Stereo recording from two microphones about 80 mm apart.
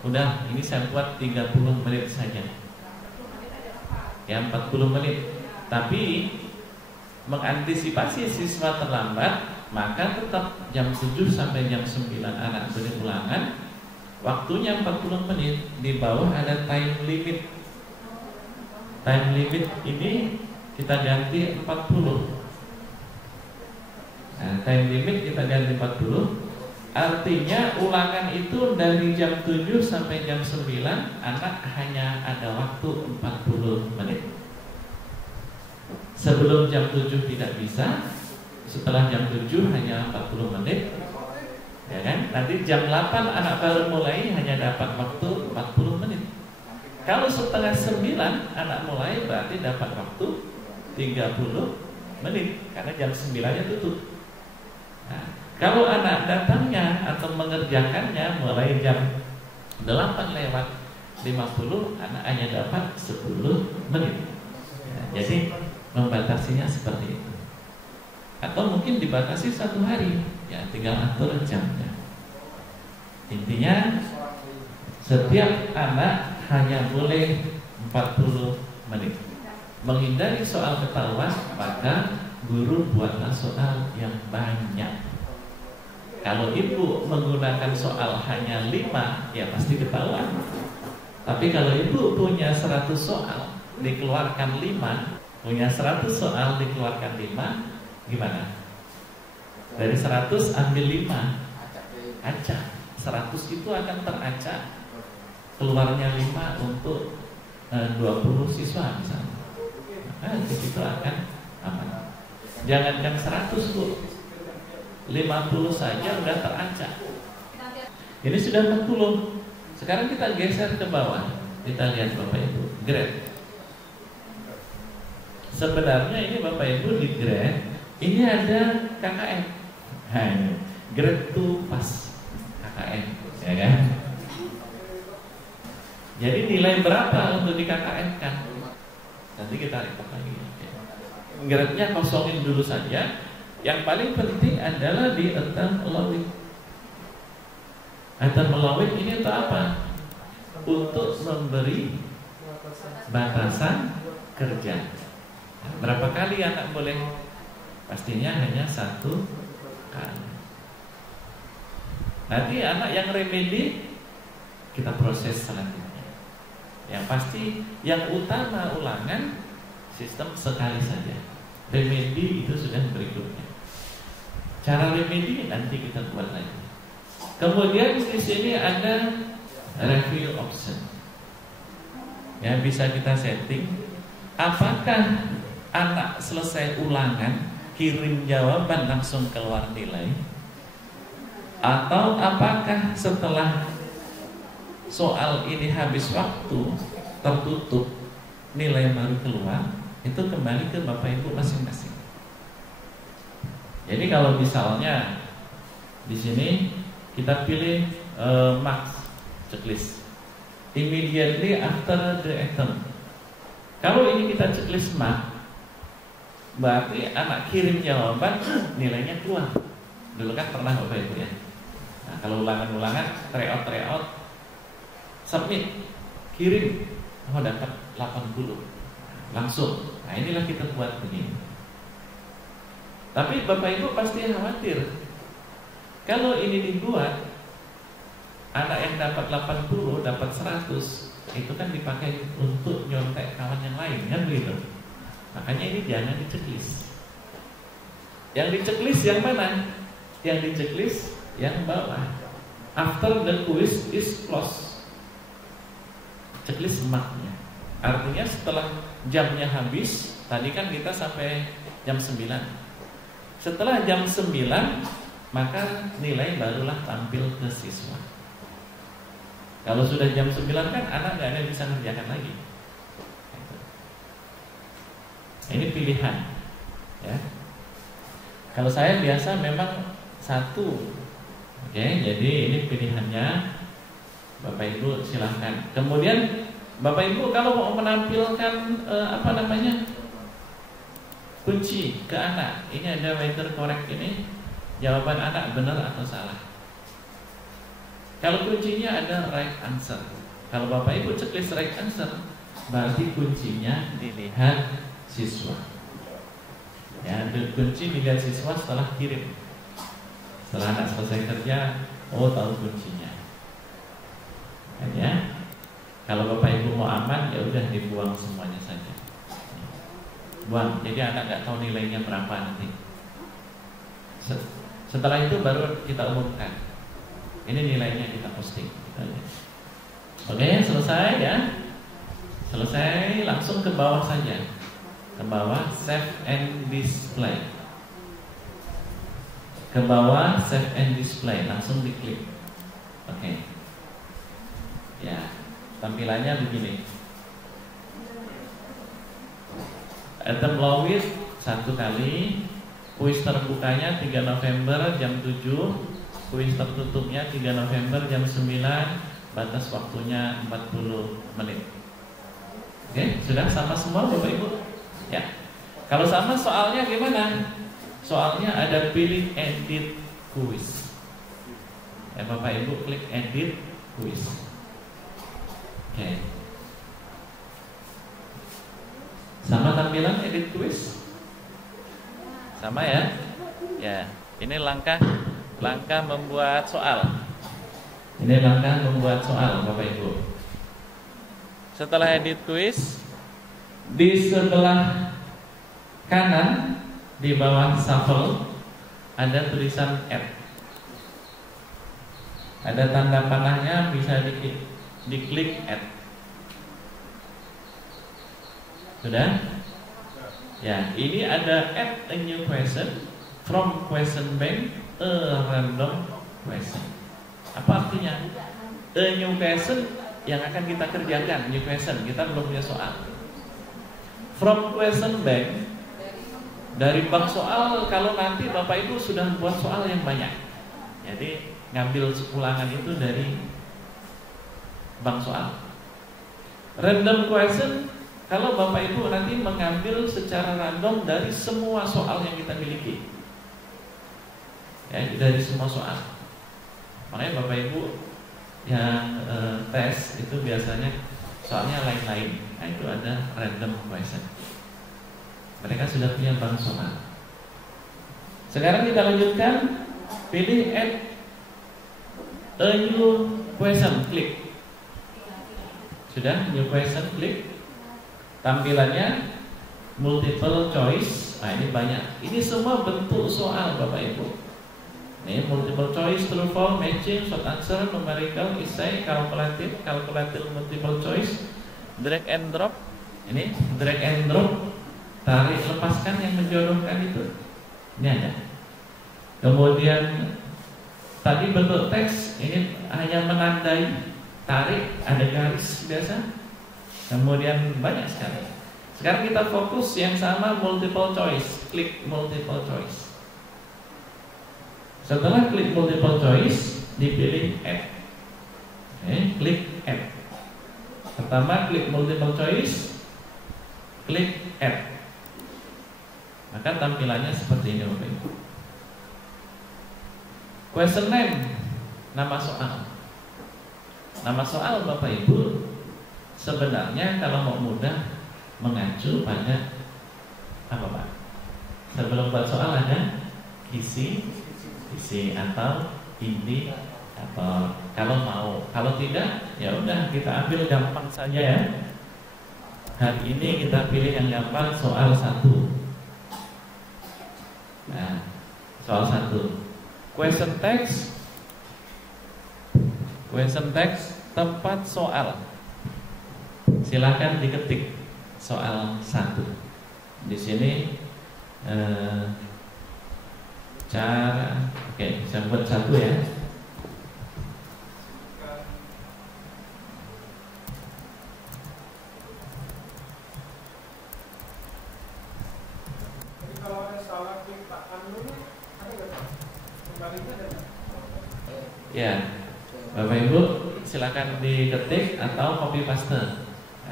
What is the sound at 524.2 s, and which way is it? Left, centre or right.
A man's voice, centre.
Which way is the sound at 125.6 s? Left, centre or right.
Centre.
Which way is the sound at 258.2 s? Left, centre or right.
Centre.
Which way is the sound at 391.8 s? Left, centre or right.
Centre.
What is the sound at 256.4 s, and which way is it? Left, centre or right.
A man's voice, centre.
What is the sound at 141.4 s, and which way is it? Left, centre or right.
A man's voice, centre.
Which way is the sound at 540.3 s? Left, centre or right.
Centre.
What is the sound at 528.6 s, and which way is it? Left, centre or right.
A man's voice, centre.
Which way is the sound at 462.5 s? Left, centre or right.
Centre.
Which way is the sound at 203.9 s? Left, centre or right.
Centre.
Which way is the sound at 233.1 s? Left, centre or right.
Centre.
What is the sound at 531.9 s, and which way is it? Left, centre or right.
A man's voice, centre.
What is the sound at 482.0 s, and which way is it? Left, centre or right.
Speech, centre.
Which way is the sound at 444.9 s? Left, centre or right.
Centre.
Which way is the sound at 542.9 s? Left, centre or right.
Centre.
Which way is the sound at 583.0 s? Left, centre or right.
Centre.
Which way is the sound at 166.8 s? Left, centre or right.
Centre.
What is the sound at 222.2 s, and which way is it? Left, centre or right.
A man's voice, centre.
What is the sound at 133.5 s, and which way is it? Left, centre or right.
Speech, centre.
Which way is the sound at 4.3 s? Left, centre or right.
Centre.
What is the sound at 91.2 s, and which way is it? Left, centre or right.
Speech, centre.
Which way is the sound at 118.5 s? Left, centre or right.
Centre.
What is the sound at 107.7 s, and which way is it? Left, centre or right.
Speech, centre.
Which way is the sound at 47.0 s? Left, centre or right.
Centre.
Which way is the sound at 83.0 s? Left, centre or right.
Centre.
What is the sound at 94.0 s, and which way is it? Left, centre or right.
Speech, centre.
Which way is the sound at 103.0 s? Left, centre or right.
Centre.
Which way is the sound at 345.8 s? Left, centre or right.
Centre.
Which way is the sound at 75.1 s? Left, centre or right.
Centre.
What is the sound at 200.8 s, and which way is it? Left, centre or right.
Speech, centre.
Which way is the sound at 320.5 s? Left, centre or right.
Centre.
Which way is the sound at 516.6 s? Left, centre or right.
Centre.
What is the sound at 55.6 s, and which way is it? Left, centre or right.
Speech, centre.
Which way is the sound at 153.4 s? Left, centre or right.
Centre.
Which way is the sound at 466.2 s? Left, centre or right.
Centre.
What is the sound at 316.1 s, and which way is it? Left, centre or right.
A man's voice, centre.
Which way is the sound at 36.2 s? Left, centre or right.
Centre.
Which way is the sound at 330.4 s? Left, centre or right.
Centre.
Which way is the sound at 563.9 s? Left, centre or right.
Centre.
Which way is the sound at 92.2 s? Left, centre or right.
Centre.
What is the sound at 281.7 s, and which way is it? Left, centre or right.
Speech, centre.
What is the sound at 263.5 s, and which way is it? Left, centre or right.
A man's voice, centre.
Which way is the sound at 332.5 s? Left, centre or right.
Centre.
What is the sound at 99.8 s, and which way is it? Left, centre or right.
Speech, centre.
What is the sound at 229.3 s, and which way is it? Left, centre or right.
A man's voice, centre.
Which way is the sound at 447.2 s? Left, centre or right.
Centre.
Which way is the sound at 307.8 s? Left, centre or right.
Centre.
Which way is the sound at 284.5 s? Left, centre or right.
Centre.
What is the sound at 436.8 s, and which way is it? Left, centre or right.
Speech, centre.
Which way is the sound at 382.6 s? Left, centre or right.
Centre.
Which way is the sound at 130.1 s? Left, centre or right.
Centre.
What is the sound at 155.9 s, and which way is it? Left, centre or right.
A man's voice, centre.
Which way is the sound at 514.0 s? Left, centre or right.
Centre.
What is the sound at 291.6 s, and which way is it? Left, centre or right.
Speech, centre.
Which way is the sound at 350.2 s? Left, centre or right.
Centre.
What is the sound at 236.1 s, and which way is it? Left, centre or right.
A man's voice, centre.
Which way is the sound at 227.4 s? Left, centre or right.
Centre.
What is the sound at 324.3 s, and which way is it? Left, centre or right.
A man's voice, centre.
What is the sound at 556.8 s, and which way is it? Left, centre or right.
Speech, centre.